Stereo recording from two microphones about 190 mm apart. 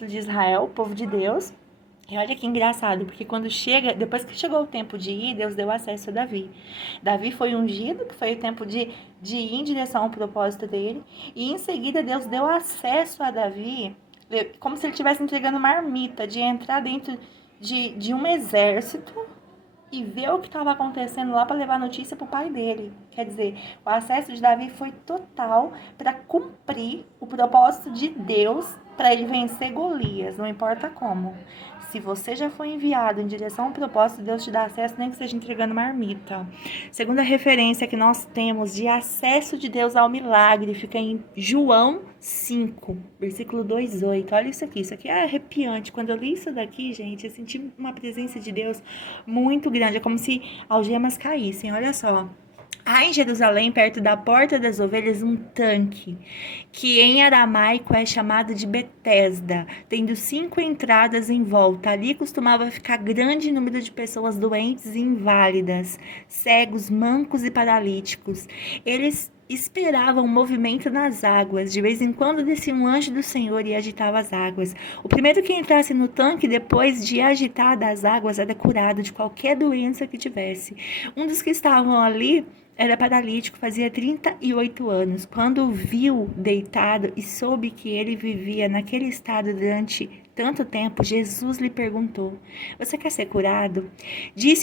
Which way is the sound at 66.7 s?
70° left (ahead or behind).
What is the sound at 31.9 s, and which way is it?
A woman's voice, 20° left (ahead or behind).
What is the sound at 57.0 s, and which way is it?
A woman's voice, 60° left (ahead or behind).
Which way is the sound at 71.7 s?
70° left (ahead or behind).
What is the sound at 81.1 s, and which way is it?
A woman's voice, 70° left (ahead or behind).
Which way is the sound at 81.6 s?
55° left (ahead or behind).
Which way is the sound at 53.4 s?
50° left (ahead or behind).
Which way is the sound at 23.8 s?
25° left (ahead or behind).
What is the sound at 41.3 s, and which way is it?
A woman's voice, 60° left (ahead or behind).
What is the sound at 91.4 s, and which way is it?
A woman's voice, 65° left (ahead or behind).